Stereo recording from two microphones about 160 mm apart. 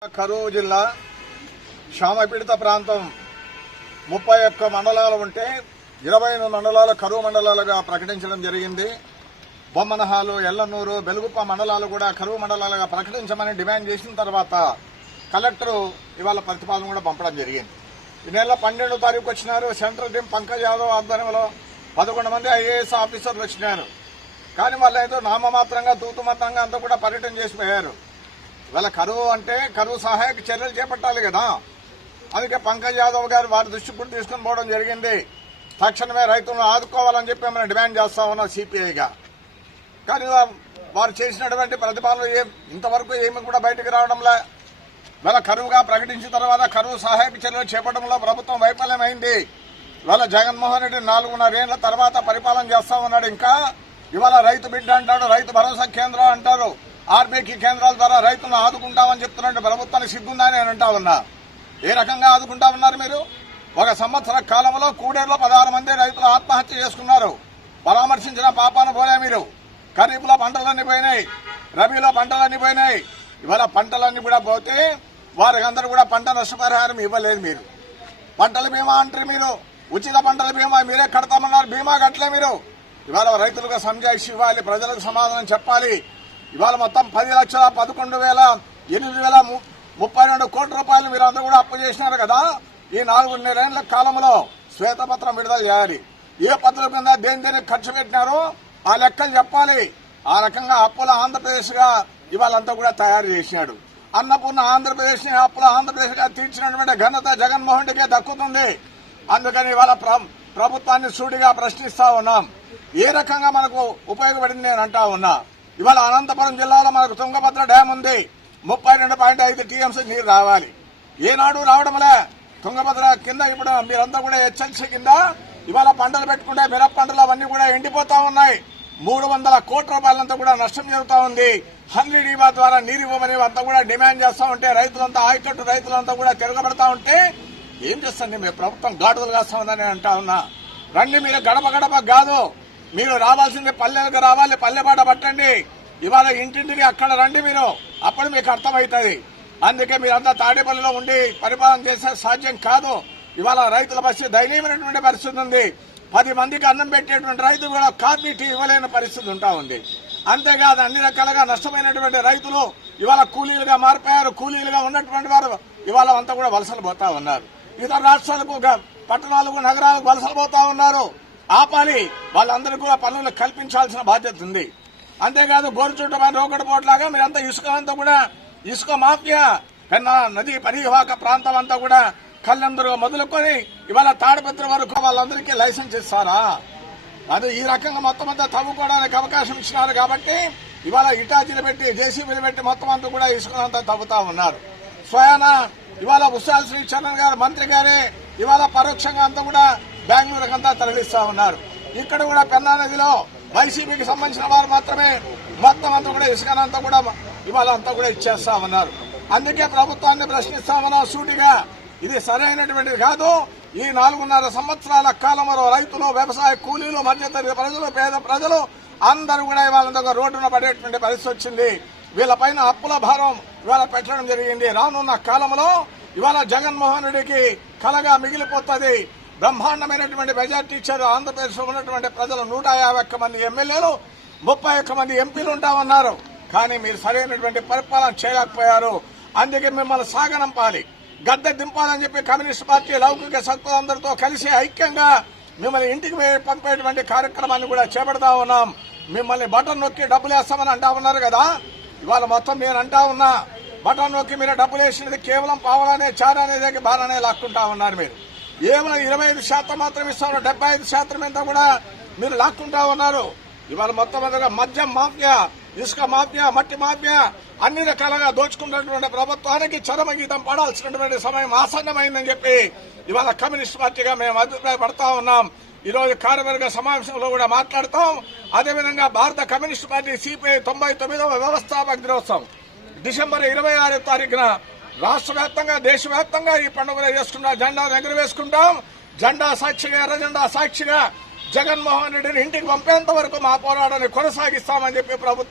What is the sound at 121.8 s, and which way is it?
A man's voice, 40° right (ahead or behind).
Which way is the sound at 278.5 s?
40° right (ahead or behind).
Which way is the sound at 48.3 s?
25° right (ahead or behind).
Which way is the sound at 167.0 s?
25° right (ahead or behind).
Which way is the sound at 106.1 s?
40° right (ahead or behind).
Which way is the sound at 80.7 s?
40° right (ahead or behind).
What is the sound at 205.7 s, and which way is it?
A man's voice, 35° right (ahead or behind).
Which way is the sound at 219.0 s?
30° right (ahead or behind).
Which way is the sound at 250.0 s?
40° right (ahead or behind).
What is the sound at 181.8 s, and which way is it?
A man's voice, 30° right (ahead or behind).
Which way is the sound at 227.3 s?
35° right (ahead or behind).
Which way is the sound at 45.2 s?
35° right (ahead or behind).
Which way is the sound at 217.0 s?
15° right (ahead or behind).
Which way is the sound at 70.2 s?
40° right (ahead or behind).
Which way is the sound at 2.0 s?
20° right (ahead or behind).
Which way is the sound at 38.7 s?
30° right (ahead or behind).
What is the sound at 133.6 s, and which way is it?
A man's voice, 35° right (ahead or behind).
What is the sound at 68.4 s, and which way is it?
A man's voice, 35° right (ahead or behind).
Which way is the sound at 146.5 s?
35° right (ahead or behind).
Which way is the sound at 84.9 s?
20° right (ahead or behind).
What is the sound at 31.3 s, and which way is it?
A man's voice, 20° right (ahead or behind).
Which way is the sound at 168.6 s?
40° right (ahead or behind).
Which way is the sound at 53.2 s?
35° right (ahead or behind).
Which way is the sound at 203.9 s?
40° right (ahead or behind).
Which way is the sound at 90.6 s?
40° right (ahead or behind).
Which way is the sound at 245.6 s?
30° right (ahead or behind).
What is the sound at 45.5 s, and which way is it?
A man's voice, 35° right (ahead or behind).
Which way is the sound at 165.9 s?
40° right (ahead or behind).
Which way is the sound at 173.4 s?
40° right (ahead or behind).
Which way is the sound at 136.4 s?
40° right (ahead or behind).